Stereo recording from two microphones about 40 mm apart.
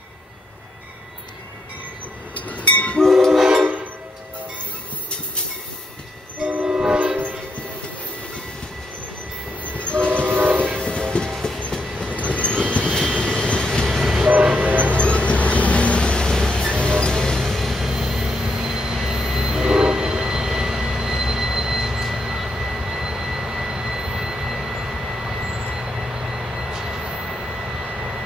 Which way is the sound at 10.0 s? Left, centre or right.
Right.